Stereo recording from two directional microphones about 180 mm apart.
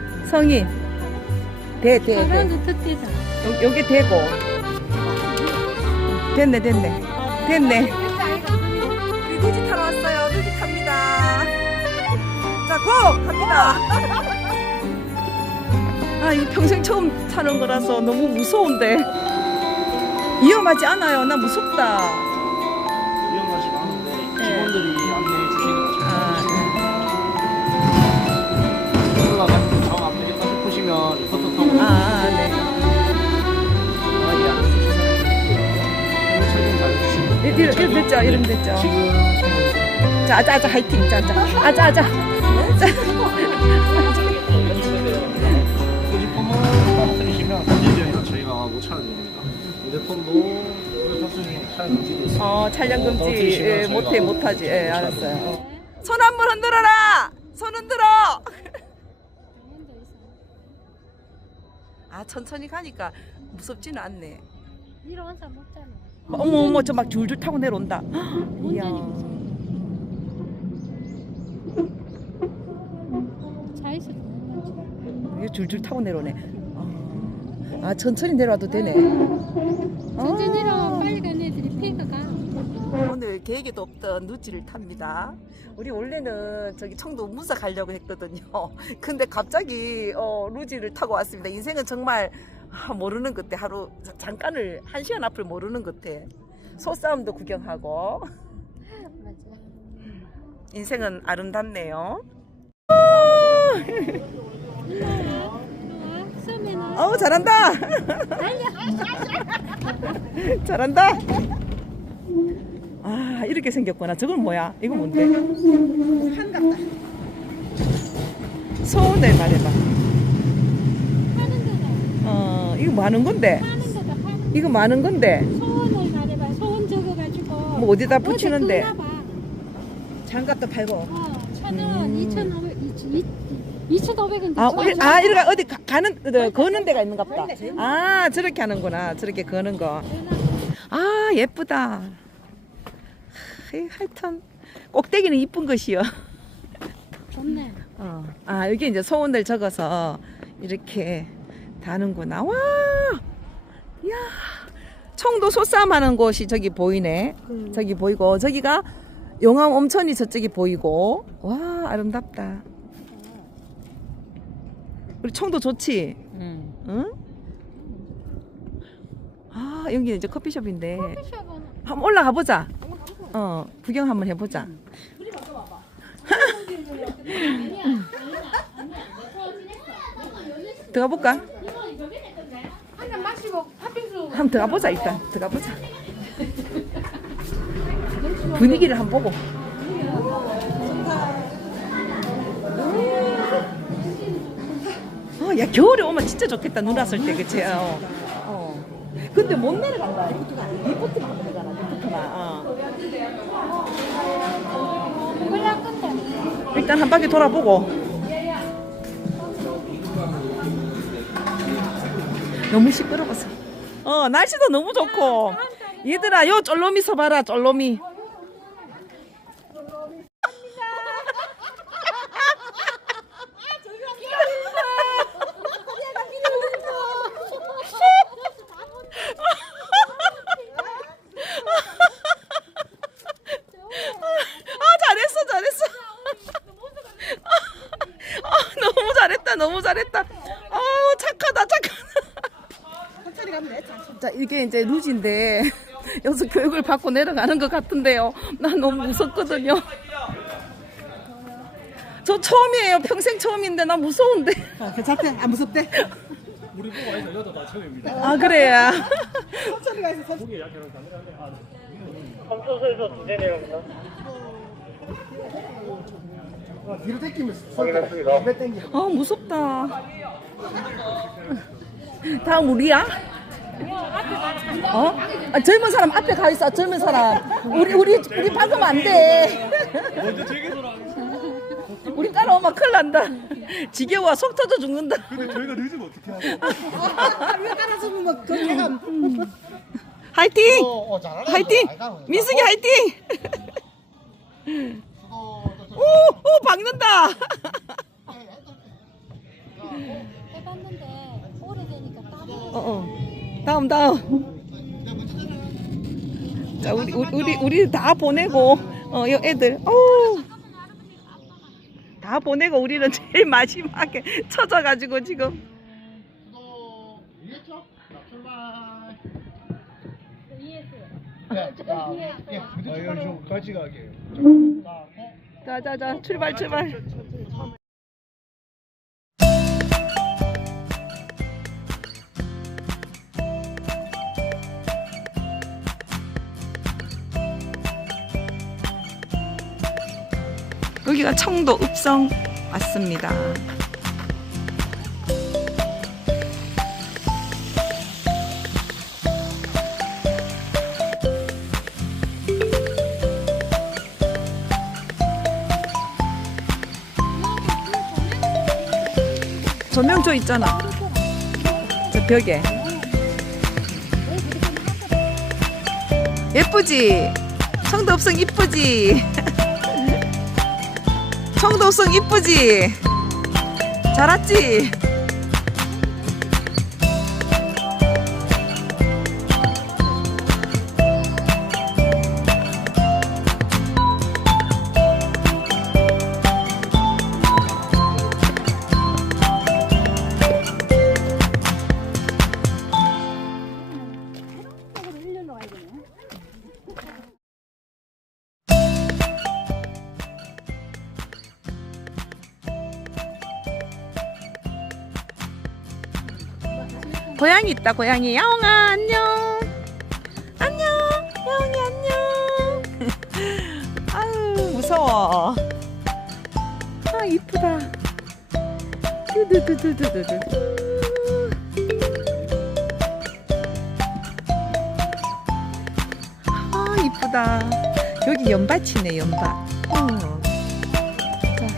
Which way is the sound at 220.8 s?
15° left (ahead or behind).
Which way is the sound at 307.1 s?
Centre (ahead or behind).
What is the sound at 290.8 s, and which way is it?
Speech, 15° left (ahead or behind).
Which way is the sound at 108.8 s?
5° right (ahead or behind).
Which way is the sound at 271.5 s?
15° right (ahead or behind).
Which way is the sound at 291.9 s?
20° left (ahead or behind).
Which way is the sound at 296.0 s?
15° left (ahead or behind).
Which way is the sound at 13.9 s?
Centre (ahead or behind).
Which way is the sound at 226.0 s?
20° left (ahead or behind).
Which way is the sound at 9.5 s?
10° right (ahead or behind).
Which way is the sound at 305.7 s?
60° left (ahead or behind).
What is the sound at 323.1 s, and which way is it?
Speech, 65° left (ahead or behind).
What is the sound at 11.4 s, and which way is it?
Accordion, centre (ahead or behind).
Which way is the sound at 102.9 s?
10° left (ahead or behind).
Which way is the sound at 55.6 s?
30° right (ahead or behind).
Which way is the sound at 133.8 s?
35° right (ahead or behind).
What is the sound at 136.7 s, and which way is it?
Speech, 15° right (ahead or behind).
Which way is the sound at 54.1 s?
10° right (ahead or behind).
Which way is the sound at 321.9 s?
45° left (ahead or behind).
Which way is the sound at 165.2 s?
5° right (ahead or behind).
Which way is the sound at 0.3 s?
10° right (ahead or behind).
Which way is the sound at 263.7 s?
30° right (ahead or behind).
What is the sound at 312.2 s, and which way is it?
Speech, 15° left (ahead or behind).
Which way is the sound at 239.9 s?
Centre (ahead or behind).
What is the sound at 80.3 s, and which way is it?
Speech, 55° right (ahead or behind).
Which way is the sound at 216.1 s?
10° left (ahead or behind).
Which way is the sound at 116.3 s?
70° left (ahead or behind).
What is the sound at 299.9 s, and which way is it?
Speech, 10° left (ahead or behind).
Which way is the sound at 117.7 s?
55° left (ahead or behind).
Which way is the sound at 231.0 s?
5° right (ahead or behind).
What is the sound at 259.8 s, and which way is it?
A woman's voice, 40° left (ahead or behind).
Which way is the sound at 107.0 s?
15° left (ahead or behind).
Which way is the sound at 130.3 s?
60° left (ahead or behind).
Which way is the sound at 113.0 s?
10° left (ahead or behind).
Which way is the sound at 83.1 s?
20° left (ahead or behind).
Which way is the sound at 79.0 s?
45° left (ahead or behind).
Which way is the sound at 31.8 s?
5° right (ahead or behind).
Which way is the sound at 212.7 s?
15° left (ahead or behind).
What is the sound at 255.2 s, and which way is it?
Speech, 60° left (ahead or behind).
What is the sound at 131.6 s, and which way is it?
Speech, 45° right (ahead or behind).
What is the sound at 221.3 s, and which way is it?
Snicker, 30° left (ahead or behind).